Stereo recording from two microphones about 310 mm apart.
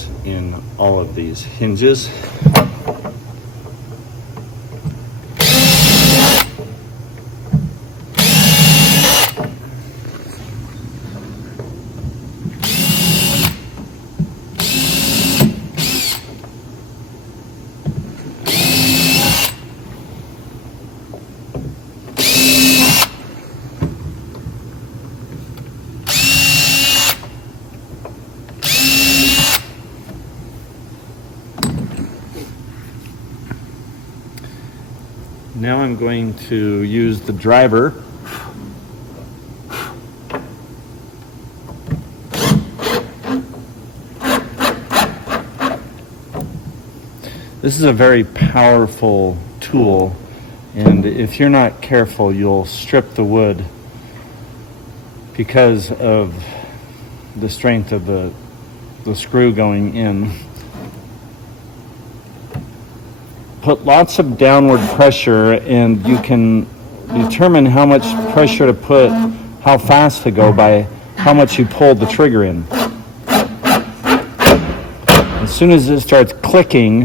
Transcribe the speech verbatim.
in all of these hinges. Now I'm going to use the driver This is a very powerful tool, and if you're not careful, you'll strip the wood because of the strength of the, the screw going in. Put lots of downward pressure, and you can determine how much pressure to put, how fast to go by how much you pull the trigger in. As soon as it starts clicking,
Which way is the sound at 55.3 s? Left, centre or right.
Left.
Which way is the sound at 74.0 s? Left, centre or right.
Centre.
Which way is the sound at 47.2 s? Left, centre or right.
Left.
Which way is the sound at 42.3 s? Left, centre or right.
Centre.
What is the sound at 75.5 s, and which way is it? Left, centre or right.
Speech, left.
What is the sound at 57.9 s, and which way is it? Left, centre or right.
Speech, left.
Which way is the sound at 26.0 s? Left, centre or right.
Centre.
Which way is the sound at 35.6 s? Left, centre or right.
Left.